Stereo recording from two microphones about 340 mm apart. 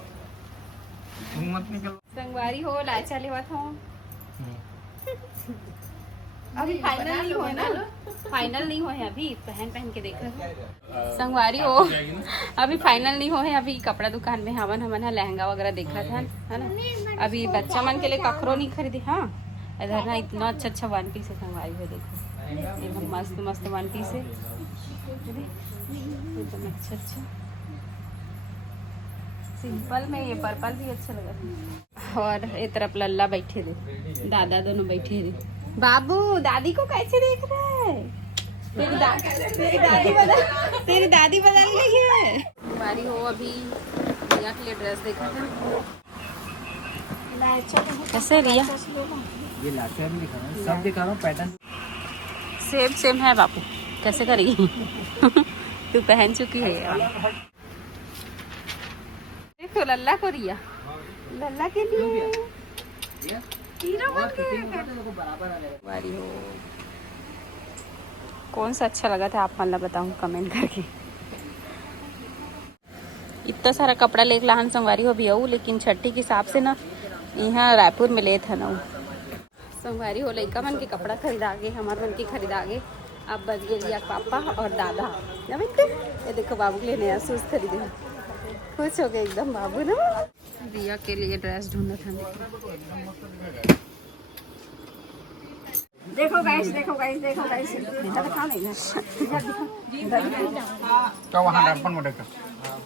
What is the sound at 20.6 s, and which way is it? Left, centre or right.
A woman's voice, centre.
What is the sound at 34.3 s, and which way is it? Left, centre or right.
A woman's voice, centre.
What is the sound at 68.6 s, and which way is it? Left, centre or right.
A woman's voice, centre.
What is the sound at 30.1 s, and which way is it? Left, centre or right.
A woman's voice, centre.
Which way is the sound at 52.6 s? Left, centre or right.
Centre.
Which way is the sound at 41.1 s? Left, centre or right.
Right.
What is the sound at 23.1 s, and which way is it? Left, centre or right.
A woman's voice, centre.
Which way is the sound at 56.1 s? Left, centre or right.
Centre.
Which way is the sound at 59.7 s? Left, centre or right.
Centre.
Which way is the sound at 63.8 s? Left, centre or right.
Centre.